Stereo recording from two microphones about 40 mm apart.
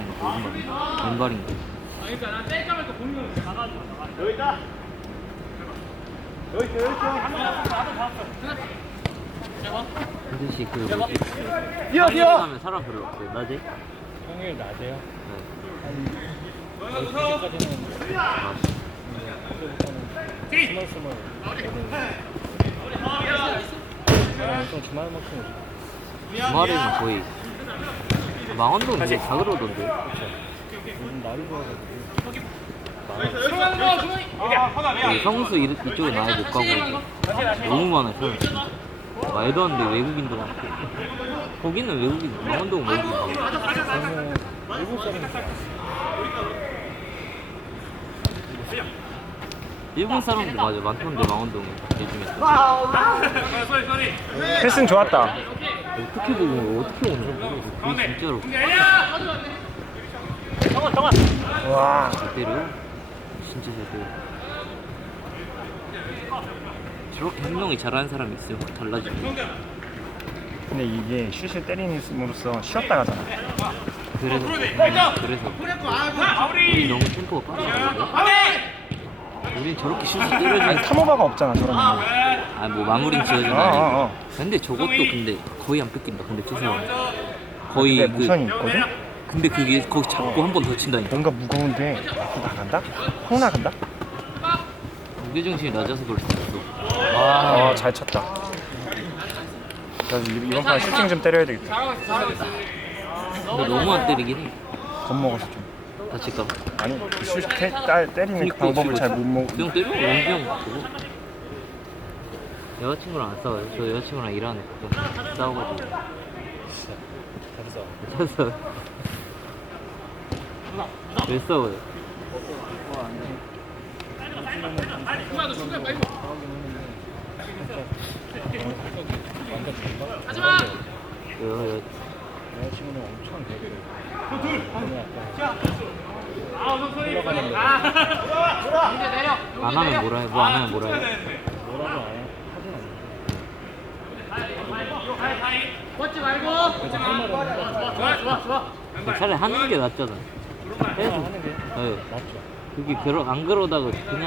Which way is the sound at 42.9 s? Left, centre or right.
Centre.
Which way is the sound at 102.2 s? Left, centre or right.
Right.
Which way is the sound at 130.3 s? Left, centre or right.
Centre.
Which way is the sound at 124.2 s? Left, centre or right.
Right.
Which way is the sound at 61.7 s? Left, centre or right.
Right.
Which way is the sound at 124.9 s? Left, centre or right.
Right.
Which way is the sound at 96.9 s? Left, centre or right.
Right.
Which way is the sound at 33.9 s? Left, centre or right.
Centre.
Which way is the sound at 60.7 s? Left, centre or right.
Right.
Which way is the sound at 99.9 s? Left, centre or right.
Right.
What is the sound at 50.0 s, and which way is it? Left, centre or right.
A man's voice, right.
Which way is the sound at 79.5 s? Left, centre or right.
Right.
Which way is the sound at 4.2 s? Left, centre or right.
Centre.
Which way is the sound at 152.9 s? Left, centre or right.
Right.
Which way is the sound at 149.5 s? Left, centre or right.
Right.